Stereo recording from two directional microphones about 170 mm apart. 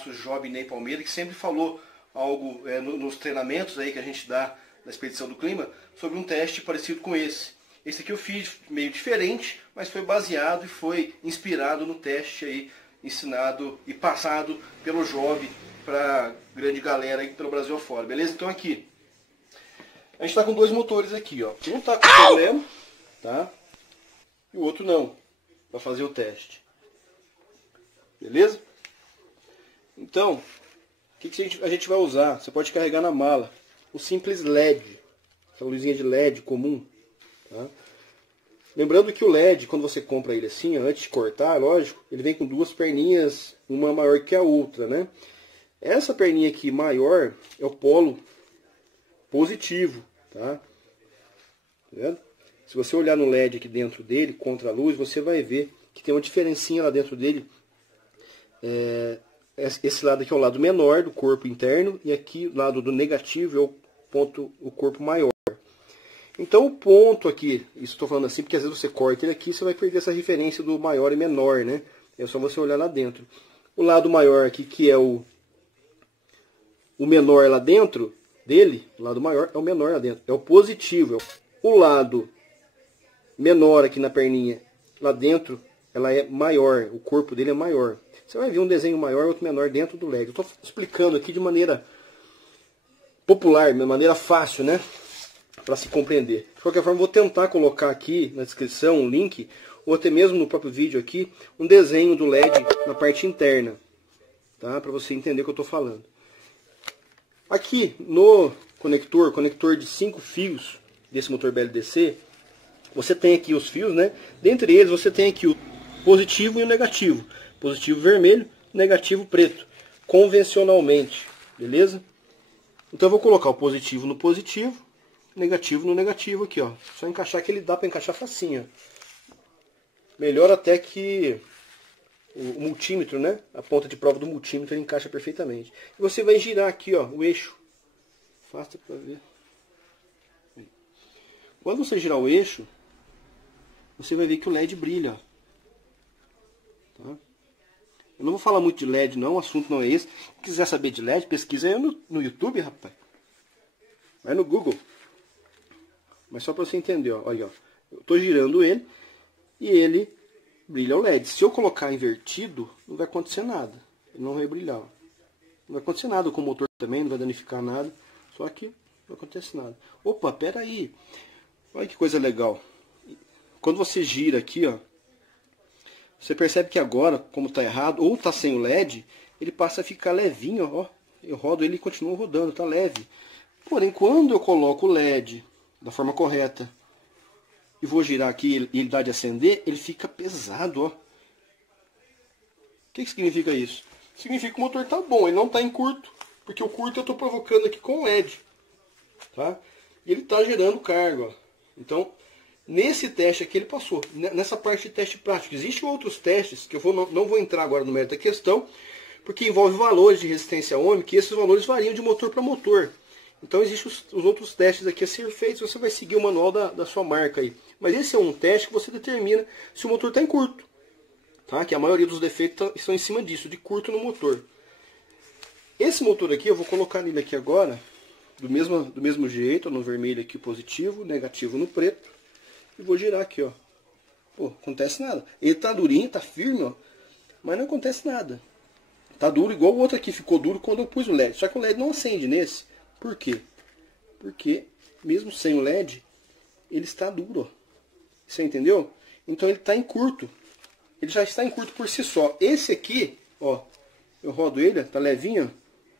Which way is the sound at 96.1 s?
25° left (ahead or behind).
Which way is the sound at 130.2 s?
25° left (ahead or behind).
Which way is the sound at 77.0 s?
30° left (ahead or behind).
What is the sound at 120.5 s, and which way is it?
Speech, 30° left (ahead or behind).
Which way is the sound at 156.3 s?
30° left (ahead or behind).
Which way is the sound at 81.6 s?
25° left (ahead or behind).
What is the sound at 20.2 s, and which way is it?
Speech, 30° left (ahead or behind).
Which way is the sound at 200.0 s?
35° left (ahead or behind).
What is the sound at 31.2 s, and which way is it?
Speech, 40° left (ahead or behind).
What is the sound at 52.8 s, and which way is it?
Speech, 20° left (ahead or behind).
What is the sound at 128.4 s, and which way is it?
Speech, 20° left (ahead or behind).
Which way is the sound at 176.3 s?
30° left (ahead or behind).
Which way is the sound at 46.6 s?
20° left (ahead or behind).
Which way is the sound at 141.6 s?
35° left (ahead or behind).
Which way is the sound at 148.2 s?
30° left (ahead or behind).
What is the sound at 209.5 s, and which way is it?
Speech, 35° left (ahead or behind).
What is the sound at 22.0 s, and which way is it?
Speech, centre (ahead or behind).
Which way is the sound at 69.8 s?
25° left (ahead or behind).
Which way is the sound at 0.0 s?
Centre (ahead or behind).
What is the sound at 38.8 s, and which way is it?
Speech, 25° left (ahead or behind).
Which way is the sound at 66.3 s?
20° left (ahead or behind).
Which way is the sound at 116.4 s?
30° left (ahead or behind).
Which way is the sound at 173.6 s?
35° left (ahead or behind).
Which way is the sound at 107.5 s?
25° left (ahead or behind).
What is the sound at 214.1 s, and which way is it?
Speech, 35° left (ahead or behind).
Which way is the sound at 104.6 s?
15° left (ahead or behind).